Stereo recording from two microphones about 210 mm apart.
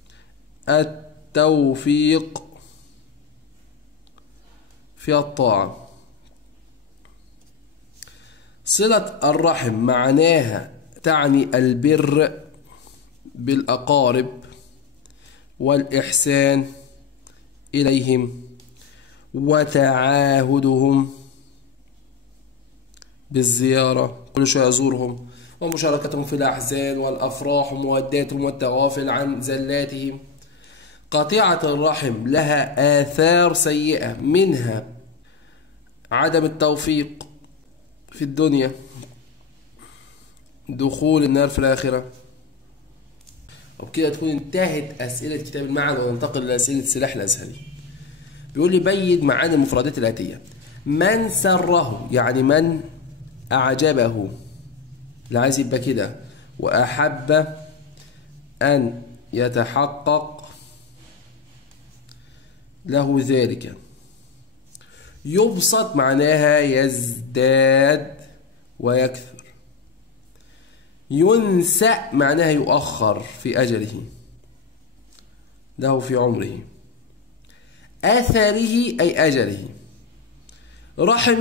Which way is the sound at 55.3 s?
55° left (ahead or behind).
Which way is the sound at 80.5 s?
55° left (ahead or behind).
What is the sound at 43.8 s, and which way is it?
Speech, 60° left (ahead or behind).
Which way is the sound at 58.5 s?
55° left (ahead or behind).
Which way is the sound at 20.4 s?
55° left (ahead or behind).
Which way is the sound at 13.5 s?
55° left (ahead or behind).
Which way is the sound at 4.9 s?
55° left (ahead or behind).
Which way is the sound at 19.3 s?
55° left (ahead or behind).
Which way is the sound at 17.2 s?
55° left (ahead or behind).